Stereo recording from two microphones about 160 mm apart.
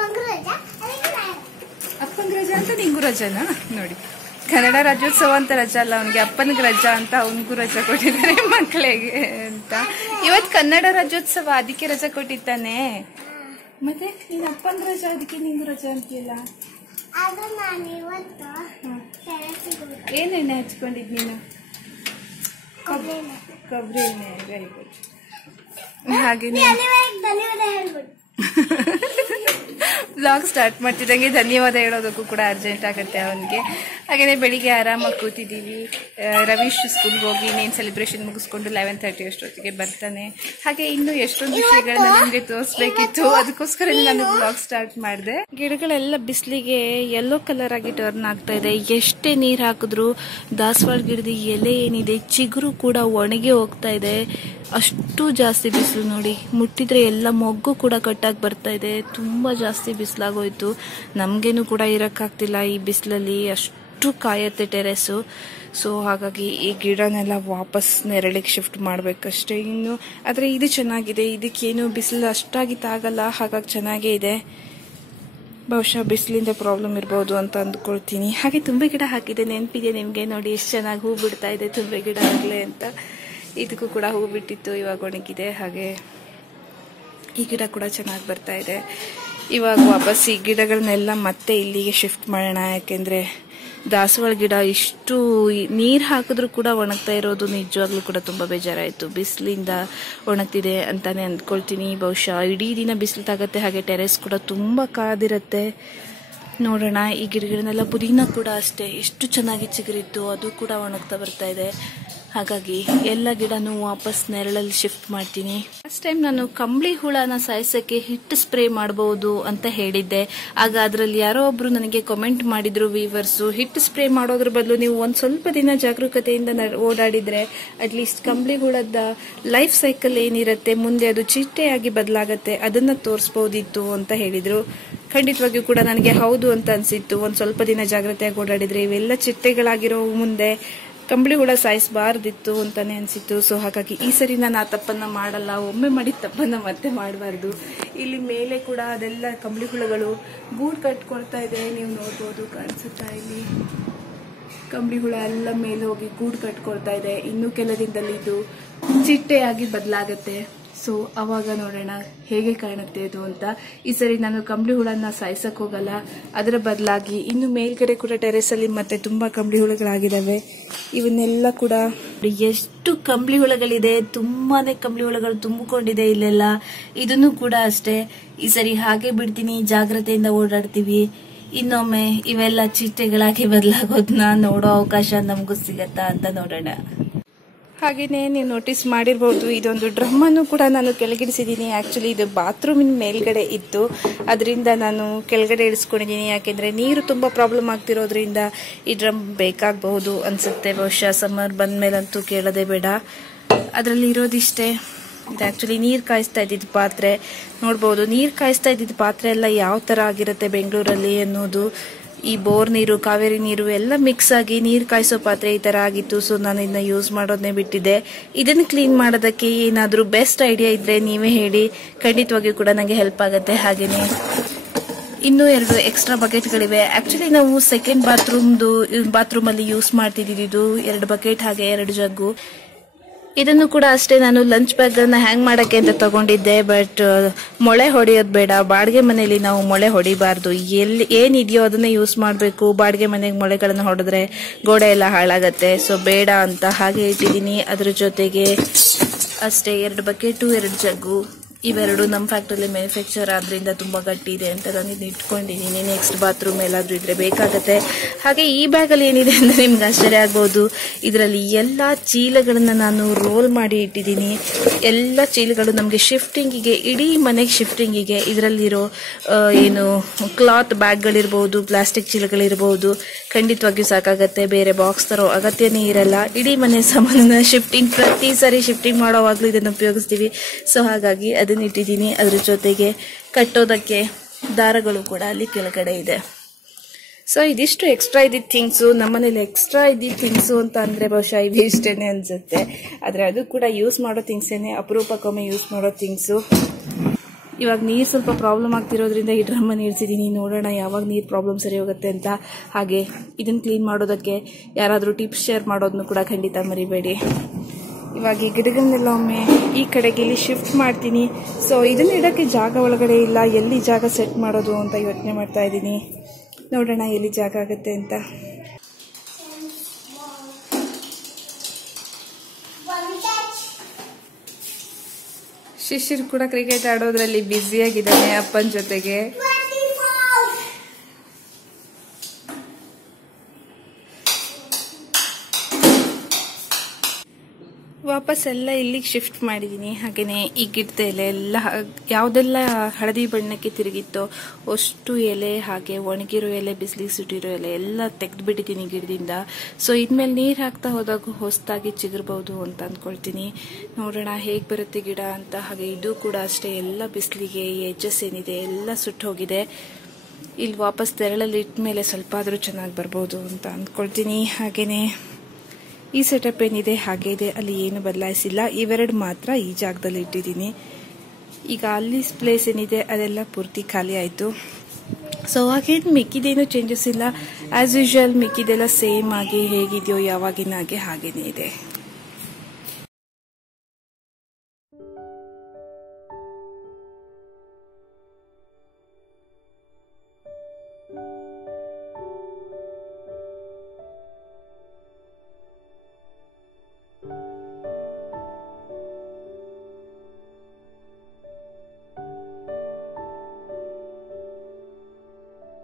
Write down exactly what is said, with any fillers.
ಅಪ್ಪಂಗೆ ರಜಾ ಅಂತ ನಿಂಗೂ ರಜಾನಾ ನೋಡಿ. ಕನ್ನಡ ರಾಜ್ಯೋತ್ಸವ ಅಂತ ರಜಾ ಅಲ್ಲ ಅವನಿಗೆ, ಅಪ್ಪನಿಗೆ ರಜಾ ಅಂತ ಅವನಿಗೂ ರಜಾ ಕೊಟ್ಟಿದ್ದಾರೆ ಮಕ್ಕಳಿಗೆ ಅಂತ. ಇವತ್ತು ಕನ್ನಡ ರಾಜ್ಯೋತ್ಸವ ಅದಕ್ಕೆ ರಜಾ ಕೊಟ್ಟಿದ್ದಾನೆ. ಮತ್ತೆ ನೀನ್ ಅಪ್ಪನ ರಜಾ ಅದಕ್ಕೆ ನಿಂಗೂ ರಜಾ ಅಂತೀಯಲ್ಲ. ಏನೆಣ್ಣೆ ಹಚ್ಕೊಂಡಿದ್ ನೀನು? ಕೊಬ್ಬರಿ ಎಣ್ಣೆ. Very good. ಹಾಗೆ ಬ್ಲಾಗ್ ಸ್ಟಾರ್ಟ್ ಮಾಡ್ತಿದ್ದಂಗೆ ಧನ್ಯವಾದ ಹೇಳೋದಕ್ಕೂ ಕೂಡ ಅರ್ಜೆಂಟ್ ಆಗುತ್ತೆ ಅವನಿಗೆ. ಹಾಗೆಯೇ ಬೆಳಿಗ್ಗೆ ಆರಾಮಾಗಿ ಕೂತಿದ್ದೀವಿ. ರವೀಶ್ ಸ್ಕೂಲ್ಗೆ ಹೋಗಿ ಇನ್ನೇನು ಸೆಲೆಬ್ರೇಷನ್ ಮುಗಿಸ್ಕೊಂಡು ಲೆವೆನ್ ತರ್ಟಿ ಅಷ್ಟೊತ್ತಿಗೆ ಬರ್ತಾನೆ. ಹಾಗೆ ಇನ್ನೂ ಎಷ್ಟೊಂದು ವಿಷಯಗಳನ್ನ ನಿಮಗೆ ತೋರಿಸ್ಬೇಕಿತ್ತು, ಅದಕ್ಕೋಸ್ಕರ ನಾನು ಬ್ಲಾಗ್ ಸ್ಟಾರ್ಟ್ ಮಾಡಿದೆ. ಗಿಡಗಳೆಲ್ಲ ಬಿಸಿಲಿಗೆ ಯೆಲ್ಲೋ ಕಲರ್ ಆಗಿ ಟರ್ನ್ ಆಗ್ತಾ ಇದೆ. ಎಷ್ಟೇ ನೀರು ಹಾಕಿದ್ರು ದಾಸವಾಳ ಗಿಡದ ಎಲೆ ಏನಿದೆ ಚಿಗುರು ಕೂಡ ಒಣಗಿ ಹೋಗ್ತಾ ಇದೆ. ಅಷ್ಟು ಜಾಸ್ತಿ ಬಿಸಿಲು ನೋಡಿ. ಮುಟ್ಟಿದ್ರೆ ಎಲ್ಲ ಮೊಗ್ಗು ಕೂಡ ಕಟ್ಟಾಗಿ ಬರ್ತಾ ಇದೆ. ತುಂಬಾ ಜಾಸ್ತಿ ಬಿಸಿಲಾಗೋಯ್ತು. ನಮ್ಗೇನು ಕೂಡ ಇರಕ್ಕಾಗ್ತಿಲ್ಲ ಈ ಬಿಸಿಲಲ್ಲಿ, ಅಷ್ಟು ಕಾಯತ್ತೆ ಟೆರೆಸು. ಸೊ ಹಾಗಾಗಿ ಈ ಗಿಡನೆಲ್ಲ ವಾಪಸ್ ನೆರಳಿಗೆ ಶಿಫ್ಟ್ ಮಾಡ್ಬೇಕಷ್ಟೇ ಇನ್ನು. ಆದ್ರೆ ಇದು ಚೆನ್ನಾಗಿದೆ, ಇದಕ್ಕೇನು ಬಿಸಿಲು ಅಷ್ಟಾಗಿ ತಾಗಲ್ಲ, ಹಾಗಾಗಿ ಚೆನ್ನಾಗೇ ಇದೆ. ಬಹುಶಃ ಬಿಸಿಲಿಂದ ಪ್ರಾಬ್ಲಮ್ ಇರ್ಬೋದು ಅಂತ ಅಂದ್ಕೊಳ್ತೀನಿ. ಹಾಗೆ ತುಂಬೆ ಗಿಡ ಹಾಕಿದೆ, ನೆನಪಿದೆ ನಿಮ್ಗೆ ನೋಡಿ ಎಷ್ಟು ಚೆನ್ನಾಗಿ ಹೂ ಬಿಡ್ತಾ ಇದೆ ತುಂಬೆ ಗಿಡ ಆಗಲೇ ಅಂತ. ಇದಕ್ಕೂ ಕೂಡ ಹೂ ಬಿಟ್ಟಿತ್ತು, ಇವಾಗ ಒಣಗಿದೆ. ಹಾಗೆ ಈ ಗಿಡ ಕೂಡ ಚೆನ್ನಾಗಿ ಬರ್ತಾ ಇದೆ. ಇವಾಗ ವಾಪಸ್ ಈ ಗಿಡಗಳನ್ನೆಲ್ಲ ಮತ್ತೆ ಇಲ್ಲಿಗೆ ಶಿಫ್ಟ್ ಮಾಡೋಣ. ಯಾಕೆಂದ್ರೆ ದಾಸವಾಳ ಗಿಡ ಇಷ್ಟು ನೀರು ಹಾಕಿದ್ರು ಕೂಡ ಒಣಗ್ತಾ ಇರೋದು ನಿಜವಾಗ್ಲೂ ಕೂಡ ತುಂಬಾ ಬೇಜಾರಾಯಿತು. ಬಿಸಿಲಿಂದ ಒಣಗ್ತಿದೆ ಅಂತಾನೆ ಅಂದ್ಕೊಳ್ತೀನಿ. ಬಹುಶಃ ಇಡೀ ದಿನ ಬಿಸಿಲು ತಾಗತ್ತೆ. ಹಾಗೆ ಟೆರೆಸ್ ಕೂಡ ತುಂಬಾ ಕಾದಿರುತ್ತೆ. ನೋಡೋಣ. ಈ ಗಿಡಗಳನ್ನೆಲ್ಲ ಪುದೀನ ಕೂಡ ಅಷ್ಟೇ ಎಷ್ಟು ಚೆನ್ನಾಗಿ ಚಿಗುರಿತ್ತು, ಅದು ಕೂಡ ಒಣಗ್ತಾ ಬರ್ತಾ ಇದೆ. ಹಾಗಾಗಿ ಎಲ್ಲ ಗಿಡನೂ ವಾಪಸ್ ನೆರಳಲ್ಲಿ ಶಿಫ್ಟ್ ಮಾಡ್ತೀನಿ. ಲಾಸ್ಟ್ ಟೈಮ್ ನಾನು ಕಂಬಳಿ ಹುಳನ ಸಾಯಿಸಕ್ಕೆ ಹಿಟ್ಟು ಸ್ಪ್ರೇ ಮಾಡಬಹುದು ಅಂತ ಹೇಳಿದ್ದೆ. ಆಗ ಅದರಲ್ಲಿ ಯಾರೋ ಒಬ್ರು ನನಗೆ ಕಮೆಂಟ್ ಮಾಡಿದ್ರು ವೀವರ್ಸು, ಹಿಟ್ಟು ಸ್ಪ್ರೇ ಮಾಡೋದ್ರ ಬದಲು ನೀವು ಒಂದ್ ಸ್ವಲ್ಪ ದಿನ ಜಾಗರೂಕತೆಯಿಂದ ಓಡಾಡಿದ್ರೆ ಅಟ್ಲೀಸ್ಟ್ ಕಂಬಳಿ ಹುಳದ ಲೈಫ್ ಸೈಕಲ್ ಏನಿರುತ್ತೆ ಮುಂದೆ ಅದು ಚಿಟ್ಟೆಯಾಗಿ ಬದಲಾಗತ್ತೆ, ಅದನ್ನ ತೋರಿಸಬಹುದಿತ್ತು ಅಂತ ಹೇಳಿದ್ರು. ಖಂಡಿತವಾಗಿಯೂ ಕೂಡ ನನಗೆ ಹೌದು ಅಂತ ಅನ್ಸಿತ್ತು. ಒಂದ್ ಸ್ವಲ್ಪ ದಿನ ಜಾಗ್ರತೆಯಾಗಿ ಓಡಾಡಿದ್ರೆ ಇವೆಲ್ಲ ಚಿಟ್ಟೆಗಳಾಗಿರೋ ಮುಂದೆ ಕಂಬಳಿ ಹುಳ ಸಾಯಿಸಬಾರ್ದಿತ್ತು ಅಂತಾನೆ ಅನ್ಸಿತ್ತು. ಸೊ ಹಾಗಾಗಿ ಈ ಸರಿ ನಾನು ಆ ತಪ್ಪನ್ನ ಮಾಡಲ್ಲ. ಒಮ್ಮೆ ಮಾಡಿದ ತಪ್ಪನ್ನ ಮತ್ತೆ ಮಾಡಬಾರ್ದು. ಇಲ್ಲಿ ಮೇಲೆ ಕೂಡ ಅದೆಲ್ಲ ಕಂಬಳಿ ಹುಳಗಳು ಗೂಡು ಕಟ್ಕೊಳ್ತಾ ಇದೆ. ನೀವು ನೋಡ್ಬೋದು, ಕಾಣಿಸುತ್ತಾ ಇಲ್ಲಿ ಕಂಬಳಿ ಹುಳ ಎಲ್ಲ ಮೇಲೆ ಹೋಗಿ ಗೂಡು ಕಟ್ಕೊಳ್ತಾ ಇದೆ. ಇನ್ನು ಕೆಲ ದಿನದಲ್ಲಿ ಇದು ಚಿಟ್ಟೆಯಾಗಿ ಬದಲಾಗತ್ತೆ. ಸೊ ಅವಾಗ ನೋಡೋಣ ಹೇಗೆ ಕಾಣುತ್ತೆ ಇದು ಅಂತ. ಈ ಸರಿ ನಾನು ಕಂಬಳಿ ಹುಳನ ಸಾಯಿಸಕ್ ಹೋಗಲ್ಲ. ಅದರ ಬದಲಾಗಿ ಇನ್ನು ಮೇಲ್ಗಡೆ ಕೂಡ ಟೆರೆಸ್ ಅಲ್ಲಿ ಮತ್ತೆ ತುಂಬಾ ಕಂಬಳಿ ಹುಳಗಳಾಗಿದ್ದಾವೆ. ಇವನ್ನೆಲ್ಲ ಕೂಡ ಎಷ್ಟು ಕಂಬಳಿ ಹುಳಗಳಿದೆ, ತುಂಬಾನೇ ಕಂಬಳಿ ಹುಳಗಳು ತುಂಬಿಕೊಂಡಿದೆ ಇಲ್ಲೆಲ್ಲ. ಇದನ್ನು ಕೂಡ ಅಷ್ಟೇ ಈ ಸರಿ ಹಾಗೆ ಬಿಡ್ತೀನಿ, ಜಾಗ್ರತೆಯಿಂದ ಓಡಾಡ್ತೀವಿ. ಇನ್ನೊಮ್ಮೆ ಇವೆಲ್ಲ ಚಿಟ್ಟೆಗಳಾಗಿ ಬದಲಾಗೋದನ್ನ ನೋಡೋ ಅವಕಾಶ ನಮಗೂ ಸಿಗತ್ತಾ ಅಂತ ನೋಡೋಣ. ಹಾಗೇನೆ ನೀವು ನೋಟಿಸ್ ಮಾಡಿರ್ಬೋದು, ಇದೊಂದು ಡ್ರಮ್ ಅನ್ನು ಕೂಡ ನಾನು ಕೆಳಗಿಡಿಸಿದ್ದೀನಿ. ಆಕ್ಚುಲಿ ಇದು ಬಾತ್ರೂಮಿನ ಮೇಲ್ಗಡೆ ಇತ್ತು, ಅದರಿಂದ ನಾನು ಕೆಳಗಡೆ ಇಳಿಸ್ಕೊಂಡಿದ್ದೀನಿ. ಯಾಕೆಂದ್ರೆ ನೀರು ತುಂಬಾ ಪ್ರಾಬ್ಲಮ್ ಆಗ್ತಿರೋದ್ರಿಂದ ಈ ಡ್ರಮ್ ಬೇಕಾಗಬಹುದು ಅನ್ಸುತ್ತೆ. ಬಹುಶಃ ಸಮ್ಮರ್ ಬಂದ ಮೇಲಂತೂ ಕೇಳೋದೇ ಬೇಡ. ಅದರಲ್ಲಿ ಇರೋದಿಷ್ಟೇ. ಇದು ಆಕ್ಚುಲಿ ನೀರ್ ಕಾಯಿಸ್ತಾ ಇದ್ದಿದ್ದ ಪಾತ್ರೆ ನೋಡ್ಬೋದು. ನೀರ್ ಕಾಯಿಸ್ತಾ ಇದ್ದಿದ್ದ ಪಾತ್ರೆ ಎಲ್ಲ ಯಾವ ತರ ಆಗಿರುತ್ತೆ ಬೆಂಗಳೂರಲ್ಲಿ ಅನ್ನೋದು. ಈ ಬೋರ್ ನೀರು, ಕಾವೇರಿ ನೀರು ಎಲ್ಲ ಮಿಕ್ಸ್ ಆಗಿ ನೀರ್ ಕಾಯಿಸೋ ಪಾತ್ರೆ ಈ ತರ ಆಗಿತ್ತು. ಸೊ ನಾನು ಇದನ್ನ ಯೂಸ್ ಮಾಡೋದನ್ನೇ ಬಿಟ್ಟಿದ್ದೆ. ಇದನ್ನ ಕ್ಲೀನ್ ಮಾಡೋದಕ್ಕೆ ಏನಾದ್ರೂ ಬೆಸ್ಟ್ ಐಡಿಯಾ ಇದ್ರೆ ನೀವೇ ಹೇಳಿ, ಖಂಡಿತವಾಗಿಯೂ ಕೂಡ ನಂಗೆ ಹೆಲ್ಪ್ ಆಗುತ್ತೆ. ಹಾಗೇನೆ ಇನ್ನೂ ಎರಡು ಎಕ್ಸ್ಟ್ರಾ ಬಕೆಟ್ಗಳಿವೆ. ಆಕ್ಚುಲಿ ನಾವು ಸೆಕೆಂಡ್ ಬಾತ್ರೂಮ್ದು ಬಾತ್ರೂಮ್ ಅಲ್ಲಿ ಯೂಸ್ ಮಾಡ್ತಿದ್ದು ಎರಡು ಬಕೆಟ್ ಹಾಗೆ ಎರಡು ಜಗ್ಗು. ಇದನ್ನು ಕೂಡ ಅಷ್ಟೇ ನಾನು ಲಂಚ್ ಬ್ಯಾಗ್ ಅನ್ನ ಹ್ಯಾಂಗ್ ಮಾಡಕ್ಕೆ ಅಂತ ತಗೊಂಡಿದ್ದೆ. ಬಟ್ ಮೊಳೆ ಹೊಡೆಯೋದು ಬೇಡ, ಬಾಡಿಗೆ ಮನೆಯಲ್ಲಿ ನಾವು ಮೊಳೆ ಹೊಡಿಬಾರ್ದು. ಎಲ್ಲಿ ಏನಿದೆಯೋ ಅದನ್ನೇ ಯೂಸ್ ಮಾಡಬೇಕು. ಬಾಡಿಗೆ ಮನೆಗೆ ಮೊಳೆಗಳನ್ನ ಹೊಡೆದ್ರೆ ಗೋಡೆ ಎಲ್ಲ ಹಾಳಾಗತ್ತೆ. ಸೊ ಬೇಡ ಅಂತ ಹಾಗೆ ಇಟ್ಟಿದ್ದೀನಿ. ಅದ್ರ ಜೊತೆಗೆ ಅಷ್ಟೇ ಎರಡು ಬಕೆಟು ಎರಡು ಜಗ್ಗು, ಇವೆರಡು ನಮ್ಮ ಫ್ಯಾಕ್ಟ್ರಿಯಲ್ಲಿ ಮ್ಯಾನುಫ್ಯಾಕ್ಚರ್ ಆದ್ರಿಂದ ತುಂಬಾ ಗಟ್ಟಿ ಇದೆ ಅಂತ ನಾನು ಇದನ್ನ ಇಟ್ಕೊಂಡಿದ್ದೀನಿ. ನೆಕ್ಸ್ಟ್ ಬಾತ್ರೂಮ್ ಎಲ್ಲಾದ್ರೂ ಇದ್ರೆ ಬೇಕಾಗತ್ತೆ. ಹಾಗೆ ಈ ಬ್ಯಾಗ್ ಅಲ್ಲಿ ಏನಿದೆ ಅಂತ ನಿಮ್ಗೆ ಆಶ್ಚರ್ಯ ಆಗ್ಬಹುದು. ಇದರಲ್ಲಿ ಎಲ್ಲಾ ಚೀಲಗಳನ್ನ ನಾನು ರೋಲ್ ಮಾಡಿ ಇಟ್ಟಿದ್ದೀನಿ. ಎಲ್ಲ ಚೀಲಗಳು ನಮ್ಗೆ ಶಿಫ್ಟಿಂಗಿಗೆ, ಇಡೀ ಮನೆಗೆ ಶಿಫ್ಟಿಂಗಿಗೆ ಇದರಲ್ಲಿರೋ ಏನು ಕ್ಲಾತ್ ಬ್ಯಾಗ್ಗಳಿರ್ಬಹುದು, ಪ್ಲಾಸ್ಟಿಕ್ ಚೀಲಗಳಿರ್ಬಹುದು, ಖಂಡಿತವಾಗಿಯೂ ಸಾಕಾಗತ್ತೆ. ಬೇರೆ ಬಾಕ್ಸ್ ತರೋ ಅಗತ್ಯನೇ ಇರಲ್ಲ. ಇಡೀ ಮನೆ ಸಾಮಾನನ್ನ ಶಿಫ್ಟಿಂಗ್ ಪ್ರತಿ ಸಾರಿ ಶಿಫ್ಟಿಂಗ್ ಮಾಡೋವಾಗ್ಲೂ ಇದನ್ನು ಉಪಯೋಗಿಸ್ತೀವಿ. ಸೊ ಹಾಗಾಗಿ ಅದನ್ನ ಇಟ್ಟಿದ್ದೀನಿ. ಅದ್ರ ಜೊತೆಗೆ ಕಟ್ಟೋದಕ್ಕೆ ದಾರಗಳು ಕೂಡ ಅಲ್ಲಿ ಕೆಳಗಡೆ ಇದೆ. ಸೊ ಇದಿಷ್ಟು ಎಕ್ಸ್ಟ್ರಾ ಇದ್ದಿದ್ದ ಥಿಂಗ್ಸು. ನಮ್ಮನೇಲಿ ಎಕ್ಸ್ಟ್ರಾ ಇದ್ದಿದ್ದ ಥಿಂಗ್ಸು ಅಂತ ಅಂದ್ರೆ ಬಹುಶಃ ಇವು ಇಷ್ಟೇನೆ ಅನ್ಸುತ್ತೆ. ಆದ್ರೆ ಅದು ಕೂಡ ಯೂಸ್ ಮಾಡೋ ಥಿಂಗ್ಸೇನೆ, ಅಪರೂಪಕ್ಕೊಮ್ಮೆ ಯೂಸ್ ಮಾಡೋ ಥಿಂಗ್ಸು. ಇವಾಗ ನೀರು ಸ್ವಲ್ಪ ಪ್ರಾಬ್ಲಮ್ ಆಗ್ತಿರೋದ್ರಿಂದ ಈ ಡ್ರಮ್ಮನ್ನು ಇಳಿಸಿದ್ದೀನಿ. ನೋಡೋಣ ಯಾವಾಗ ನೀರು ಪ್ರಾಬ್ಲಮ್ ಸರಿ ಹೋಗುತ್ತೆ ಅಂತ. ಹಾಗೆ ಇದನ್ನು ಕ್ಲೀನ್ ಮಾಡೋದಕ್ಕೆ ಯಾರಾದರೂ ಟಿಪ್ಸ್ ಶೇರ್ ಮಾಡೋದನ್ನು ಕೂಡ ಖಂಡಿತ ಮರಿಬೇಡಿ. ಇವಾಗ ಈ ಗಿಡಗಳನ್ನೆಲ್ಲ ಒಮ್ಮೆ ಈ ಕಡೆಗೆ ಇಲ್ಲಿ ಶಿಫ್ಟ್ ಮಾಡ್ತೀನಿ. ಸೊ ಇದನ್ನ ಇಡಕ್ಕೆ ಜಾಗ ಒಳಗಡೆ ಇಲ್ಲ. ಎಲ್ಲಿ ಜಾಗ ಸೆಟ್ ಮಾಡೋದು ಅಂತ ಯೋಚನೆ ಮಾಡ್ತಾ ಇದ್ದೀನಿ. ನೋಡೋಣ ಎಲ್ಲಿ ಜಾಗ ಆಗುತ್ತೆ ಅಂತ. ಶಿಶಿರ್ ಕೂಡ ಕ್ರಿಕೆಟ್ ಆಡೋದ್ರಲ್ಲಿ ಬ್ಯುಸಿಯಾಗಿದ್ದಾನೆ ಅಪ್ಪನ ಜೊತೆಗೆ. ವಾಪಸ್ ಎಲ್ಲ ಇಲ್ಲಿಗೆ ಶಿಫ್ಟ್ ಮಾಡಿದ್ದೀನಿ. ಹಾಗೇನೆ ಈ ಗಿಡದ ಎಲೆ ಎಲ್ಲ ಯಾವ್ದೆಲ್ಲ ಹಳದಿ ಬಣ್ಣಕ್ಕೆ ತಿರುಗಿತ್ತೋ ಅಷ್ಟು ಎಲೆ, ಹಾಗೆ ಒಣಗಿರೋ ಎಲೆ, ಬಿಸಿಲಿಗೆ ಸುಟ್ಟಿರೋ ಎಲೆ ಎಲ್ಲ ತೆಗೆದು ಬಿಟ್ಟಿದ್ದೀನಿ ಗಿಡದಿಂದ. ಸೊ ಇದ್ಮೇಲೆ ನೀರ್ ಹಾಕ್ತಾ ಹೋದಾಗ ಹೊಸದಾಗಿ ಚಿಗುರ್ಬಹುದು ಅಂತ ಅಂದ್ಕೊಳ್ತೀನಿ. ನೋಡೋಣ ಹೇಗ್ ಬರುತ್ತೆ ಗಿಡ ಅಂತ. ಹಾಗೆ ಇದು ಕೂಡ ಅಷ್ಟೇ, ಎಲ್ಲ ಬಿಸಿಲಿಗೆ ಎಜ್ಜಸ್ ಏನಿದೆ ಎಲ್ಲ ಸುಟ್ಟು ಹೋಗಿದೆ. ಇಲ್ಲಿ ವಾಪಸ್ ತೆರಳಲ್ಲಿ ಇಟ್ಮೇಲೆ ಸ್ವಲ್ಪ ಆದ್ರೂ ಚೆನ್ನಾಗಿ ಬರ್ಬೋದು ಅಂತ ಅಂದ್ಕೊಳ್ತೀನಿ. ಹಾಗೇನೆ ಈ ಸೆಟಪ್ ಏನಿದೆ ಹಾಗೆ ಇದೆ, ಅಲ್ಲಿ ಏನು ಬದಲಾಯಿಸಿಲ್ಲ. ಇವೆರಡು ಮಾತ್ರ ಈ ಜಾಗದಲ್ಲಿ ಇಟ್ಟಿದ್ದೀನಿ. ಈಗ ಅಲ್ಲಿ ಪ್ಲೇಸ್ ಏನಿದೆ ಅದೆಲ್ಲ ಪೂರ್ತಿ ಖಾಲಿ ಆಯಿತು. ಸೊ ಹಾಗೇನು ಮಿಕ್ಕಿದೇನು ಚೇಂಜಸ್ ಇಲ್ಲ. ಆಸ್ ಯೂಶುವಲ್ ಮಿಕ್ಕಿದೆಲ್ಲ ಸೇಮ್ ಆಗಿ ಹೇಗಿದೆಯೋ ಯಾವಾಗಿನ ಹಾಗೆ ಹಾಗೇನೆ ಇದೆ.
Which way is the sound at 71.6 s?
Centre (ahead or behind).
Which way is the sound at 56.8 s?
10° left (ahead or behind).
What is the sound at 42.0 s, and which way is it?
A woman's voice, 65° right (ahead or behind).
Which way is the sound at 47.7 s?
10° left (ahead or behind).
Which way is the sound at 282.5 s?
25° left (ahead or behind).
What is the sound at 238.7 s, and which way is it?
A man's voice, 10° left (ahead or behind).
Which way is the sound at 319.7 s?
Centre (ahead or behind).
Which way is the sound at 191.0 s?
Centre (ahead or behind).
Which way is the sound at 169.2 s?
15° left (ahead or behind).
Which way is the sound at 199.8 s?
15° left (ahead or behind).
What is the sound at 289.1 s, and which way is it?
A woman's voice, centre (ahead or behind).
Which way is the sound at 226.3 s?
20° left (ahead or behind).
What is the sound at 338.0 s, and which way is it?
A woman's voice, 5° right (ahead or behind).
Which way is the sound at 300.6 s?
Centre (ahead or behind).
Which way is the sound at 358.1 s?
Centre (ahead or behind).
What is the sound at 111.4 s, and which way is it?
Speech, 20° left (ahead or behind).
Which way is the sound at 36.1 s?
10° right (ahead or behind).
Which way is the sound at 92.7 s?
Centre (ahead or behind).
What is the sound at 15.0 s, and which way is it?
A woman's voice, centre (ahead or behind).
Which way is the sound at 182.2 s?
Centre (ahead or behind).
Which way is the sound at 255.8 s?
Centre (ahead or behind).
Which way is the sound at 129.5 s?
Centre (ahead or behind).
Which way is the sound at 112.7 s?
Centre (ahead or behind).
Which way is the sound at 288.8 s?
20° left (ahead or behind).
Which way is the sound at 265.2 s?
5° left (ahead or behind).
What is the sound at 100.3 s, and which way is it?
Speech, centre (ahead or behind).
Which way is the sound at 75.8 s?
10° right (ahead or behind).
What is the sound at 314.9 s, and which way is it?
A woman's voice, 15° left (ahead or behind).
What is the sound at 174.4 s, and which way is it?
Speech, 10° left (ahead or behind).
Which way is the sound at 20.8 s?
40° left (ahead or behind).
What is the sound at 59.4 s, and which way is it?
Speech, 10° right (ahead or behind).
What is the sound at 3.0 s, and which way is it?
A woman's voice, centre (ahead or behind).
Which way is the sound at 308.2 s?
20° left (ahead or behind).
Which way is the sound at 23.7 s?
45° left (ahead or behind).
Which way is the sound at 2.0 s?
55° left (ahead or behind).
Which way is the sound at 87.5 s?
5° left (ahead or behind).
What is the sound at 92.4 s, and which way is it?
Speech, 20° left (ahead or behind).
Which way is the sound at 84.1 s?
Centre (ahead or behind).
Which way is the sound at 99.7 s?
20° left (ahead or behind).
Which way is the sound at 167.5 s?
5° right (ahead or behind).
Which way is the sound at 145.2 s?
10° left (ahead or behind).